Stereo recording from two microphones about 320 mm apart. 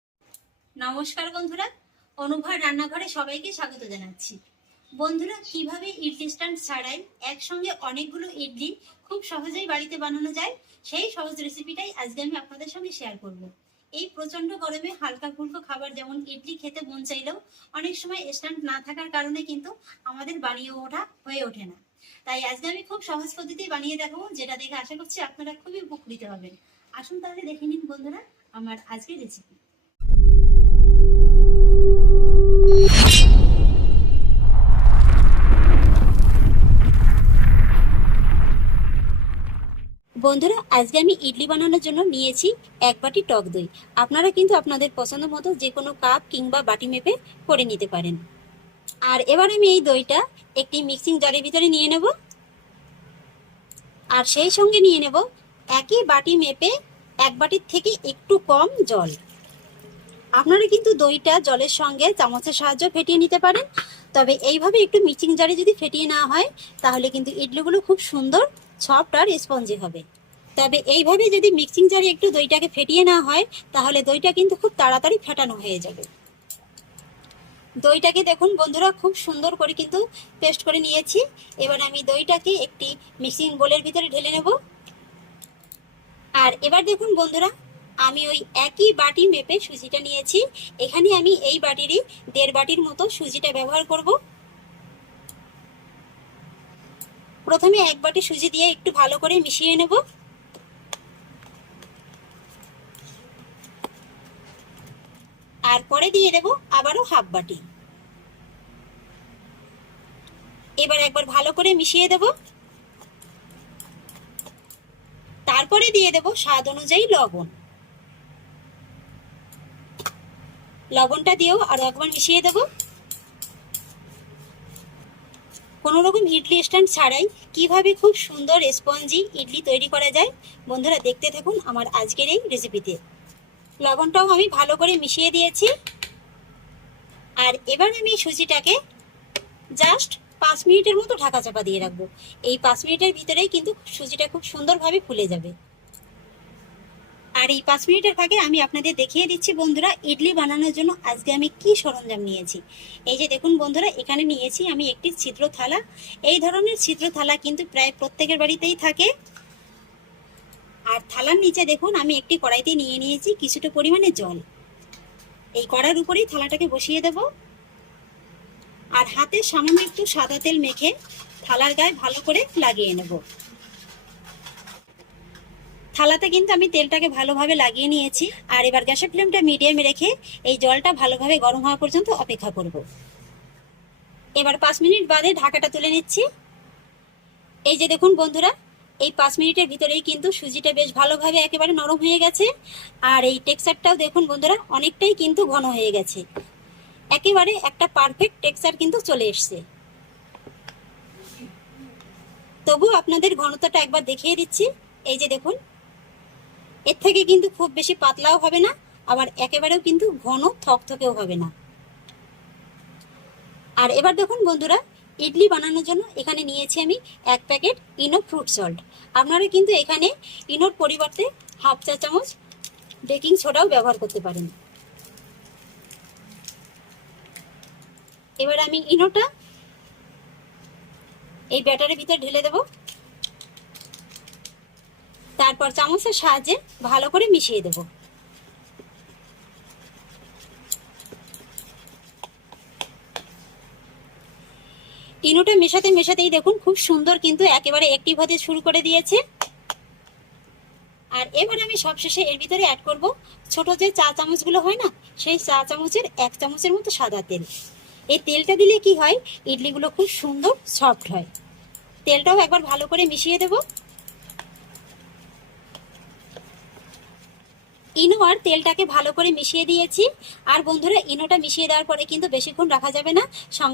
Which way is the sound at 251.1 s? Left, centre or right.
Centre.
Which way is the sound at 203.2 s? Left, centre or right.
Centre.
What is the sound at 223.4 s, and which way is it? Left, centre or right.
A woman's voice, centre.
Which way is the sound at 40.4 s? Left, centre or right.
Centre.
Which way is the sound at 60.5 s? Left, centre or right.
Centre.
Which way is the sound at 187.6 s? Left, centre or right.
Centre.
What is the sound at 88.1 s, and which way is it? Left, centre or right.
Speech, left.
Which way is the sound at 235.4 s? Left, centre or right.
Centre.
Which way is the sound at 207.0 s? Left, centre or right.
Centre.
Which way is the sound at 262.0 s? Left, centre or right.
Centre.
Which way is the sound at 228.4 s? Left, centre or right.
Centre.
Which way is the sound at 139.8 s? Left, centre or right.
Centre.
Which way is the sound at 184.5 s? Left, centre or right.
Centre.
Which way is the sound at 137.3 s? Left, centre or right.
Centre.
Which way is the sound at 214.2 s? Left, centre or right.
Centre.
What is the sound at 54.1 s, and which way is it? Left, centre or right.
Speech, centre.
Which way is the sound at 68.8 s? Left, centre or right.
Centre.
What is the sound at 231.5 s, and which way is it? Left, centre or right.
A woman's voice, centre.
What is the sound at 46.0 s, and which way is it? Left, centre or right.
Speech, centre.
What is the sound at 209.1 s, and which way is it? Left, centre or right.
A woman's voice, centre.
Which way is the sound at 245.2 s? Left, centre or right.
Centre.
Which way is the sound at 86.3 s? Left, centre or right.
Left.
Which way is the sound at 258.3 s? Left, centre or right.
Centre.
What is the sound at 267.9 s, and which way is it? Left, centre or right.
Speech, centre.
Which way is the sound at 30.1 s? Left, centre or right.
Centre.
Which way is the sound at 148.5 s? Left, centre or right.
Left.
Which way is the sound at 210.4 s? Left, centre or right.
Left.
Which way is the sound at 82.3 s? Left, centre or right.
Left.